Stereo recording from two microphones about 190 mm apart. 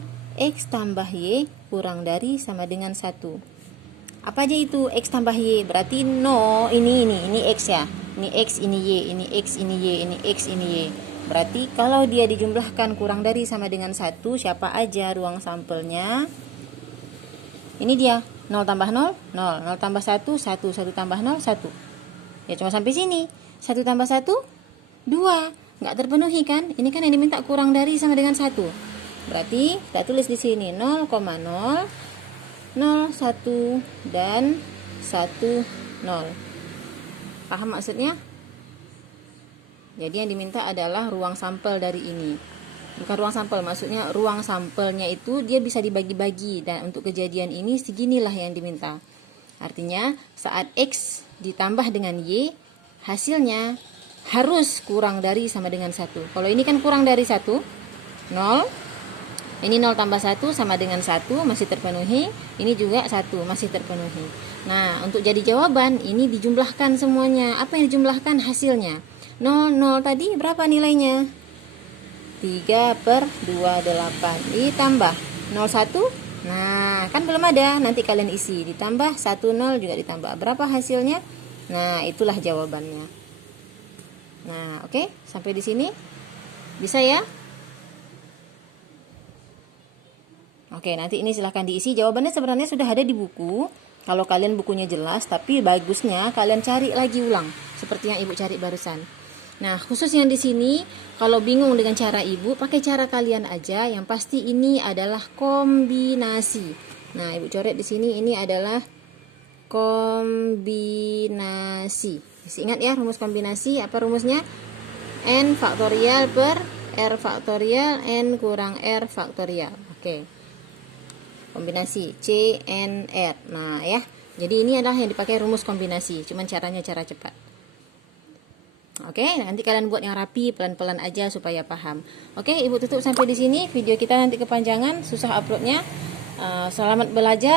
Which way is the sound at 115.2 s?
20° right (ahead or behind).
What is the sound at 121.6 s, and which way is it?
A woman's voice, 15° right (ahead or behind).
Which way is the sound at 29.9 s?
10° right (ahead or behind).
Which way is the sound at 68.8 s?
20° right (ahead or behind).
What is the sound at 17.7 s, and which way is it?
Speech, 15° right (ahead or behind).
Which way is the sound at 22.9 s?
20° right (ahead or behind).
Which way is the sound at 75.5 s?
15° right (ahead or behind).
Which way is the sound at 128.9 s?
25° right (ahead or behind).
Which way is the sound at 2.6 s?
15° right (ahead or behind).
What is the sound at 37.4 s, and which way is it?
A woman's voice, 20° right (ahead or behind).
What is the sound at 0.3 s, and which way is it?
A woman's voice, 15° right (ahead or behind).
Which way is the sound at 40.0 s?
20° right (ahead or behind).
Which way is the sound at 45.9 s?
20° right (ahead or behind).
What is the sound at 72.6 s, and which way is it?
Speech, 15° right (ahead or behind).